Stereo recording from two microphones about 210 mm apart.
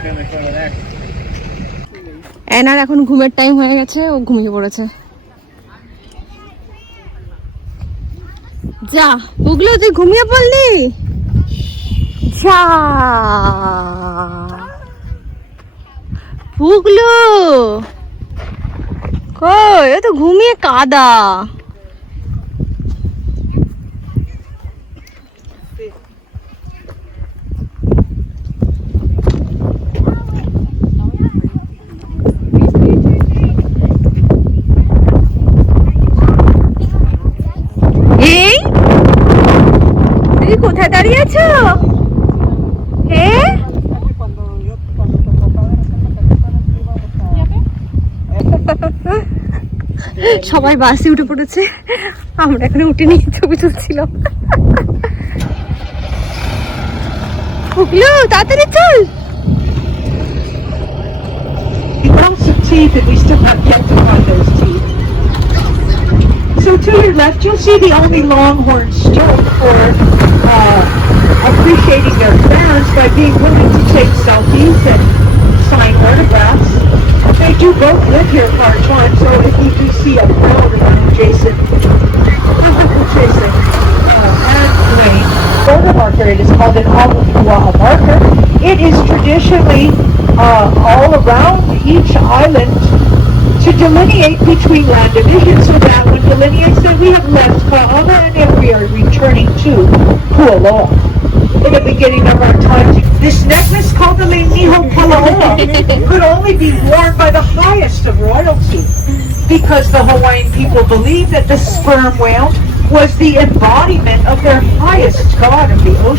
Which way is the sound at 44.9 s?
Centre (ahead or behind).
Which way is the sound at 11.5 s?
5° left (ahead or behind).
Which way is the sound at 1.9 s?
10° right (ahead or behind).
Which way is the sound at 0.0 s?
45° right (ahead or behind).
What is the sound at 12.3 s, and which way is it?
Speech, 10° right (ahead or behind).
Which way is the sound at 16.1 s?
5° right (ahead or behind).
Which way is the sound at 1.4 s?
45° right (ahead or behind).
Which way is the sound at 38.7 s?
20° left (ahead or behind).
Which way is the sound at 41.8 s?
25° left (ahead or behind).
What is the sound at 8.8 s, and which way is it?
Speech, 25° right (ahead or behind).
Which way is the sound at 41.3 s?
10° right (ahead or behind).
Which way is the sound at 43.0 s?
Centre (ahead or behind).